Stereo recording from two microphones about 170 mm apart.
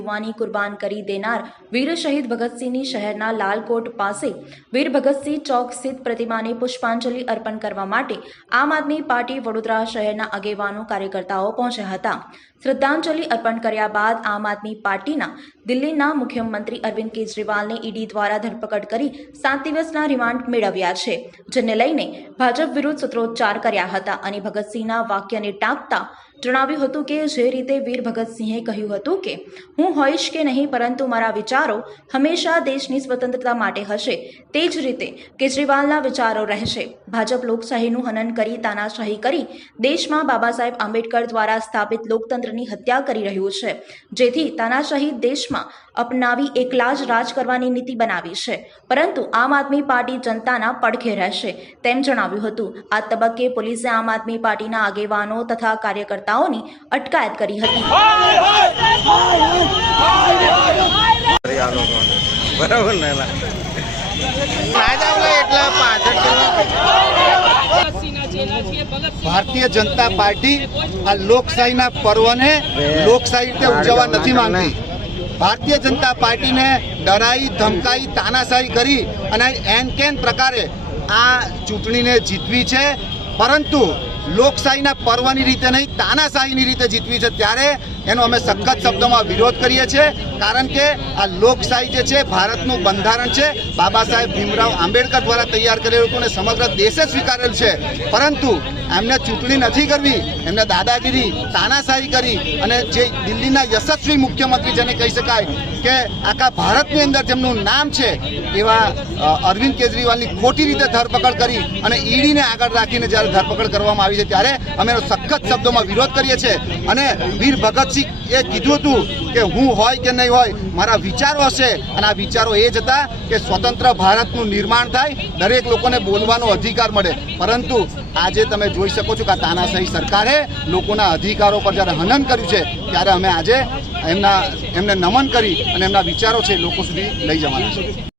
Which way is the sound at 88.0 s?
20° right (ahead or behind).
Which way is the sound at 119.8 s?
20° right (ahead or behind).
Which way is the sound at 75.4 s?
20° right (ahead or behind).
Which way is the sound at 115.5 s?
25° right (ahead or behind).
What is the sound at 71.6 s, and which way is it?
Speech, 20° right (ahead or behind).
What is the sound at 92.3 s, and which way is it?
Speech, 20° right (ahead or behind).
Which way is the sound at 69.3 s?
20° right (ahead or behind).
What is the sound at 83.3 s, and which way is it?
Speech, 20° right (ahead or behind).